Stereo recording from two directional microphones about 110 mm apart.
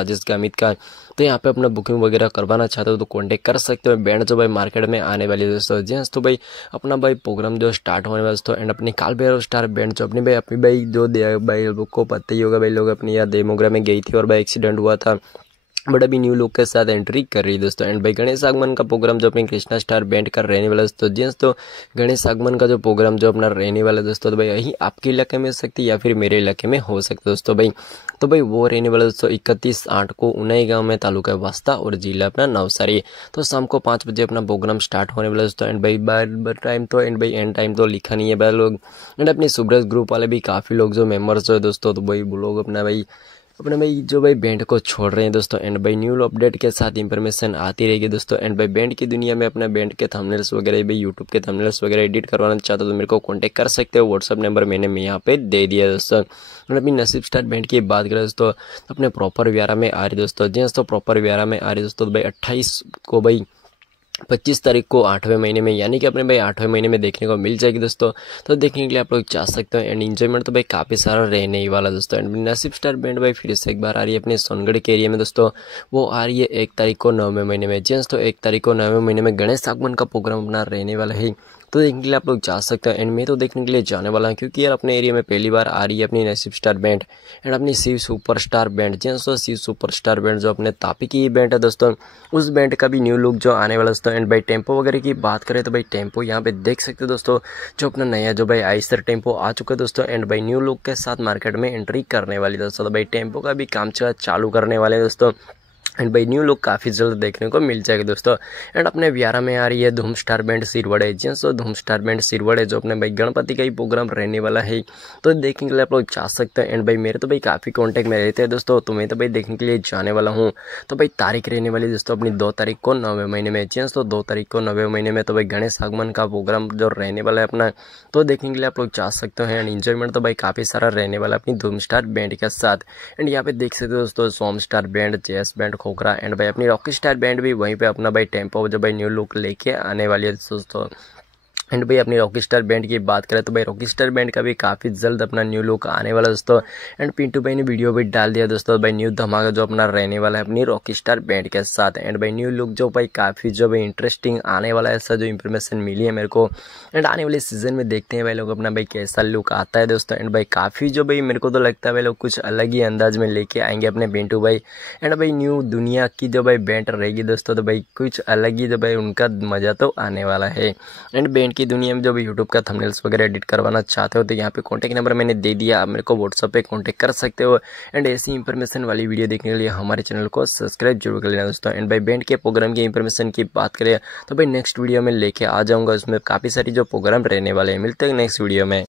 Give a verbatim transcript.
जैसे कि अमित खान, तो यहाँ पे अपना बुकिंग वगैरह करवाना चाहते हो तो कांटेक्ट कर सकते हो। बैंड जो भाई मार्केट में आने वाली है दोस्तों। जी तो भाई अपना भाई प्रोग्राम जो स्टार्ट होने वाला दोस्तों। एंड अपनी काल भैरव स्टार बैंड जो अपनी भाई अपनी भाई जो भाई को पता ही होगा भाई लोग अपनी यार देमोगरा में गई थी और भाई एक्सीडेंट हुआ था, बट अभी न्यू लुक के साथ एंट्री कर रही है दोस्तों। एंड भाई गणेश आगमन का प्रोग्राम जो अपनी कृष्णा स्टार बैंड का रहने वाला दोस्तों। जी तो गणेश आगमन का जो प्रोग्राम जो अपना रहने वाला दोस्तों, तो भाई यही आपके इलाके में हो सकती है या फिर मेरे इलाके में हो सकता है दोस्तों भाई। तो भाई वो रहने वाला दोस्तों इकतीस आठ को उनाई गाँव में, तालुका वास्ता और जिला अपना नवसारी। तो शाम को पाँच बजे अपना प्रोग्राम स्टार्ट होने वाला दोस्तों। एंड भाई बार टाइम तो एंड भाई एंड टाइम तो लिखा नहीं है भाई लोग। एंड अपनी सुब्रज ग्रुप वाले भी काफ़ी लोग जो मेम्बर्स हो दोस्तों, तो भाई वो लोग अपना भाई अपने भाई जो भाई बैंड को छोड़ रहे हैं दोस्तों। एंड भाई न्यू अपडेट के साथ इंफॉर्मेशन आती रहेगी दोस्तों। एंड भाई बैंड की दुनिया में अपना बैंड के थंबनेल्स वगैरह भाई यूट्यूब के थंबनेल्स वगैरह एडिट करवाना चाहते हो तो मेरे को कांटेक्ट कर सकते हो। व्हाट्सअप नंबर मैंने मैं यहाँ पे दे दिया दोस्तों। और अपनी नसीब स्टार बैंड की बात करें दोस्तों, अपने प्रॉपर व्यारा में आ रही दोस्तों। जी दोस्तों प्रॉपर व्यारा में आ रही दोस्तों तो भाई अट्ठाईस को भाई पच्चीस तारीख को आठवें महीने में, यानी कि अपने भाई आठवें महीने में देखने को मिल जाएगी दोस्तों। तो देखने के लिए आप लोग जा सकते हो। एंड एंजॉयमेंट तो भाई काफ़ी सारा रहने ही वाला दोस्तों। एंड नसीब स्टार बैंड भाई फिर से एक बार आ रही है अपने सोनगढ़ के एरिया में दोस्तों। वो आ रही है एक तारीख को नौवें महीने में। जी दोस्तों एक तारीख को नौवें महीने में गणेश आगमन का प्रोग्राम अपना रहने वाला है, तो देखने के लिए आप लोग जा सकते हो। एंड मैं तो देखने के लिए जाने वाला हूँ क्योंकि यार अपने एरिया में पहली बार आ रही है अपनी नसीब स्टार बैंड एंड अपनी शिव सुपरस्टार बैंड। जी दोस्तों शिव सुपरस्टार बैंड जो अपने तापी की बैंड है दोस्तों, उस बैंड का भी न्यू लुक जो आने वाला दोस्तों। एंड भाई टेम्पो वगैरह की बात करें तो भाई टेम्पो यहाँ पे देख सकते हो दोस्तों, जो अपना नया जो भाई आइसर टेम्पो आ चुका है दोस्तों। एंड भाई न्यू लुक के साथ मार्केट में एंट्री करने वाली दोस्तों। तो भाई टेम्पो का भी काम चालू करने वाले दोस्तों। एंड भाई न्यू लुक काफ़ी जल्द देखने को मिल जाएगा दोस्तों। एंड अपने व्यारा में आ रही है धूम स्टार बैंड सिरवड़े। जी दोस्तों धूम स्टार बैंड सिरवड़े जो अपने भाई गणपति का ही प्रोग्राम रहने वाला है, तो देखने के लिए आप लोग जा सकते हैं। एंड भाई मेरे तो भाई काफ़ी कॉन्टैक्ट में रहते हैं दोस्तों, तो मैं तो भाई देखने के लिए जाने वाला हूँ। तो भाई तारीख रहने वाली दोस्तों अपनी दो तारीख को नौवें महीने में। जी दोस्तों दो तारीख को नौवें महीने में तो भाई गणेश आगमन का प्रोग्राम जो रहने वाला है अपना, तो देखने के लिए आप लोग जा सकते हैं। एंड एंजॉयमेंट तो भाई काफ़ी सारा रहने वाला अपनी धूम स्टार बैंड के साथ। एंड यहाँ पे देख सकते हो दोस्तों सोम star band, JS band Khokhra and भाई अपनी रॉकी स्टार बैंड भी वहीं पे अपना भाई टेम्पो जो भाई न्यू लुक लेके आने वाली है दोस्तों। एंड भाई अपनी रॉकी स्टार बैंड की बात करें तो भाई रॉकी स्टार बैंड का भी काफ़ी जल्द अपना न्यू लुक आने वाला दोस्तों। एंड पिंटू भाई ने वीडियो भी डाल दिया दोस्तों भाई न्यू धमाका जो अपना रहने वाला है अपनी रॉकी स्टार बैंड के साथ। एंड भाई न्यू लुक जो भाई काफ़ी जो भाई इंटरेस्टिंग आने वाला है, ऐसा जो इन्फॉर्मेशन मिली है मेरे को। एंड आने वाले सीजन में देखते हैं भाई लोग अपना भाई कैसा लुक आता है दोस्तों। एंड भाई काफ़ी जो भाई मेरे को तो लगता है भाई लोग कुछ अलग ही अंदाज में लेके आएंगे अपने पिंटू भाई। एंड भाई न्यू दुनिया की जो भाई बैंड रहेगी दोस्तों, तो भाई कुछ अलग ही जो भाई उनका मज़ा तो आने वाला है। एंड बैंड की दुनिया में जो भाई का थंबनेल्स वगैरह एडिट करवाना चाहते हो तो यहाँ पे कॉन्टैक्ट नंबर मैंने दे दिया, आप मेरे को व्हाट्सएप पे कॉन्टैक्ट कर सकते हो। एंड ऐसी इंफॉर्मेशन वाली वीडियो देखने के लिए हमारे चैनल को सब्सक्राइब जरूर कर लेना दोस्तों। एंड भाई बैंड के प्रोग्राम की इंफॉर्मेशन की बात करें तो भाई नेक्स्ट वीडियो में लेके आ जाऊंगा, उसमें काफ़ी सारी जो प्रोग्राम रहने वाले हैं। मिलते हैं नेक्स्ट वीडियो में।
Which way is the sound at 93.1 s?
10° left (ahead or behind).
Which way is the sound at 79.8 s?
25° left (ahead or behind).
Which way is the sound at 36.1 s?
30° left (ahead or behind).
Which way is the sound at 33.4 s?
35° left (ahead or behind).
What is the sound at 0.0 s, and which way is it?
Speech, 50° left (ahead or behind).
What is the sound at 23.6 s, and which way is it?
Speech, 45° left (ahead or behind).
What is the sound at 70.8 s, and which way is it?
Speech, 55° left (ahead or behind).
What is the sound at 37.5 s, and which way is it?
Speech, 45° left (ahead or behind).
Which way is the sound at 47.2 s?
45° left (ahead or behind).